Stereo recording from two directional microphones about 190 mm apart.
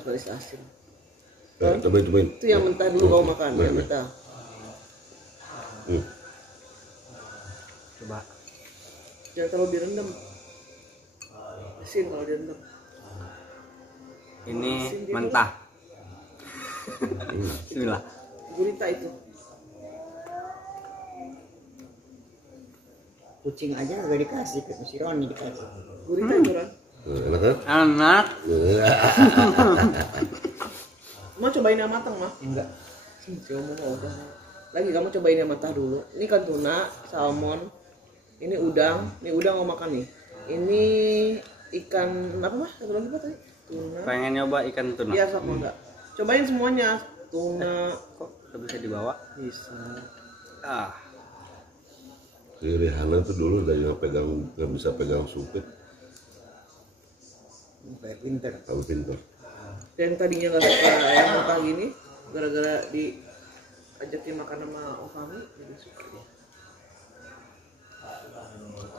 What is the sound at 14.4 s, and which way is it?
Speech, 10° left (ahead or behind).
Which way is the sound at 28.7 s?
60° right (ahead or behind).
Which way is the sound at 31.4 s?
45° right (ahead or behind).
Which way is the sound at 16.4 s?
10° left (ahead or behind).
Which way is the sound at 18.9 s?
50° right (ahead or behind).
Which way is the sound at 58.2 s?
25° right (ahead or behind).